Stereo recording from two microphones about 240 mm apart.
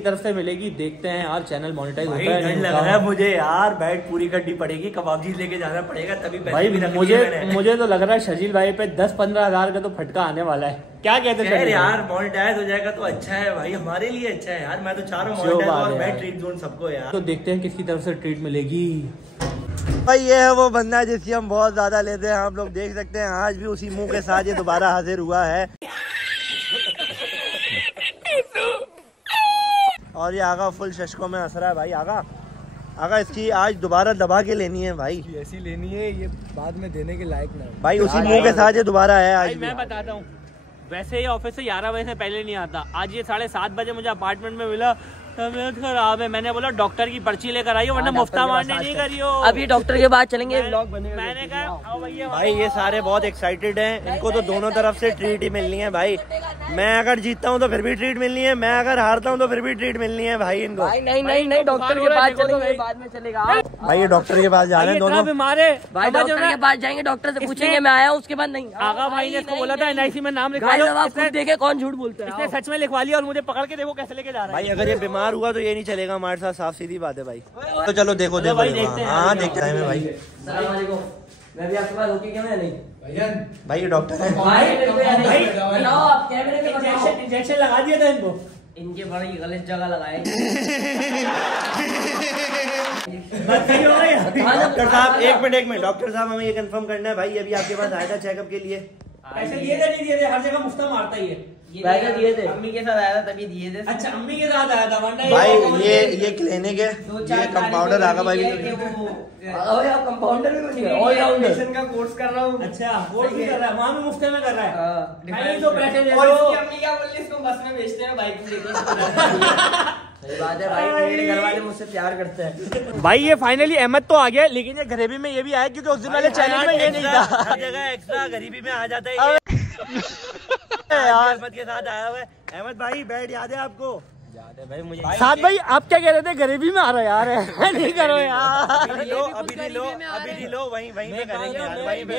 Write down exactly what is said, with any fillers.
तरफ से मिलेगी। देखते हैं यार चैनल मोनेटाइज होता है नहीं लग रहा है मुझे यार। बैट पूरी करनी पड़ेगी, कबाबजी लेके जाना पड़ेगा तभी भाई। मुझे मुझे तो लग रहा है शजील भाई पे दस पंद्रह हजार का तो फटका आने वाला है। क्या कहते हैं यार? मोनेटाइज हो जाएगा तो अच्छा है भाई, हमारे लिए अच्छा है यार। मैं तो चाह रहा हूँ मोनेटाइज और मैं ट्रीट दूं सबको यार। तो देखते हैं किसकी तरफ से ट्रीट मिलेगी भाई। ये है वो बंदा जिसकी हम बहुत ज्यादा लेते हैं। आप लोग देख सकते हैं आज भी उसी मुंह के साथ ये दोबारा हाजिर हुआ है। और ये आगा फुल शशकों में हंस रहा है भाई। आगा आगा इसकी आज दोबारा दबा के लेनी है भाई। ऐसी लेनी है ये बाद में देने के लायक ना भाई। उसी मुंह के साथ ये दोबारा है आज। मैं बताता हूँ, वैसे ये ऑफिस से ग्यारह बजे से पहले नहीं आता। आज ये साढ़े सात बजे मुझे अपार्टमेंट में मिला। तबीयत खराब है, मैंने बोला डॉक्टर की पर्ची लेकर आइयो वरना मुफ्ता मारने नहीं करियो। अभी डॉक्टर के बाद चलेंगे व्लॉग बनेगा। मैंने कहा भाई ये सारे बहुत एक्साइटेड हैं, इनको तो दोनों तरफ से ट्रीट ही मिलनी है भाई। मैं अगर जीतता हूँ तो फिर भी ट्रीट मिलनी है, मैं अगर हारता हूँ तो फिर भी ट्रीट मिलनी है भाई इनको। नहीं नहीं नहीं डॉक्टर के पास चलेंगे, बाद में चलेगा भाई। ये डॉक्टर के पास जा रहे हैं दोनों बीमार है भाई। डॉक्टर के पास जाएंगे, डॉक्टर से पूछेंगे मैं आया हूँ, उसके बाद नहीं। आगा भाई ने इसको बोला था एन आई सी में नाम लिखवा लो, देखे कौन झूठ बोलता है। इसने सच में लिखवा लिया और मुझे पकड़ के देखो कैसे लेके जा रहा है भाई। अगर ये बीमार हुआ तो ये नहीं चलेगा हमारे साथ, साफ सीधी बात है भाई। तो चलो देखो देखो हाँ देखते हैं भाई। मैं भी आपके पास होके क्यों नहीं भाई? ये डॉक्टर है भाई। आप कैमरे में इंजेक्शन लगा दिया था इनको, इनके बड़ी गलत जगह लगाए। डॉक्टर साहब एक मिनट एक मिनट डॉक्टर साहब हमें ये कंफर्म करना है भाई, अभी आपके पास आया था चेकअप के लिए। पैसे दिए थे नहीं दिए थे? हर जगह मुफ्ता मारता ही है। पैसे दिए थे, अम्मी के साथ आया था तभी दिए थे। अच्छा अम्मी के साथ आया था भाई। ये ये क्लिनिक है, ये कंपाउंडर आगा भाई। आप कंपाउंडर भी बन गए, ऑलराउंडर का कोर्स कर रहा हूँ। अच्छा कोर्स भी कर रहा है, वहाँ भी मुफ्त में कर रहा है। तो पैसे दे दो। अम्मी क्या बोल रही, इसको बस में भेजते हैं बाइक लेके। सही बात है भाई, मेरे घर वाले मुझसे प्यार करते हैं भाई। ये फाइनली अहमद तो आ गया, लेकिन ये गरीबी में ये भी आया क्योंकि उस दिन वाले चैनल में ये नहीं था। हर जगह एक्स्ट्रा गरीबी में आ जाता है यार। अहमद के साथ आया हुआ है। अहमद भाई बैठ याद है आपको? याद है भाई मुझे। साथ भाई आप क्या कह रहे थे? गरीबी में आ रहा यार है नहीं करो यार। अभी लो अभी लो अभी लो वहीं वहीं पे करेंगे यार, वहीं पे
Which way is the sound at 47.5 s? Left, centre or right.
Centre.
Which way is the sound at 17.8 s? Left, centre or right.
Centre.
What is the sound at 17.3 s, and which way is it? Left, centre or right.
Speech, right.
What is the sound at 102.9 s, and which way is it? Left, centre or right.
A man's voice, centre.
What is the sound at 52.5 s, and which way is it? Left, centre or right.
Speech, centre.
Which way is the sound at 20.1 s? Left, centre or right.
Centre.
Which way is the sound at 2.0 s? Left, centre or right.
Centre.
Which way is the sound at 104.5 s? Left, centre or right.
Right.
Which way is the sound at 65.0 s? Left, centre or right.
Centre.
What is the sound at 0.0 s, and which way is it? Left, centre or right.
A man's voice, centre.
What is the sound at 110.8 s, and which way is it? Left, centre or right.
A man's voice, centre.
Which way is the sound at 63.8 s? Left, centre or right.
Centre.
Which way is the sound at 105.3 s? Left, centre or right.
Centre.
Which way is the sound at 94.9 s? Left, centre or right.
Centre.